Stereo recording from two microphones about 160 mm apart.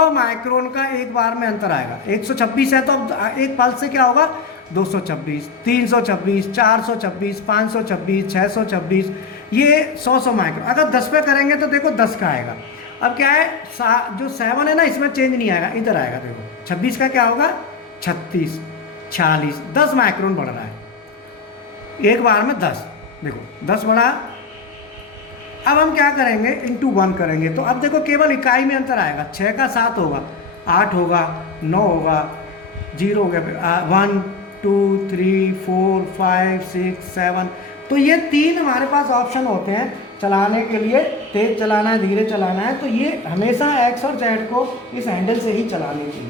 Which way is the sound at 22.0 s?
70° left (ahead or behind).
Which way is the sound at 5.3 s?
70° left (ahead or behind).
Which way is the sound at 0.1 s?
85° left.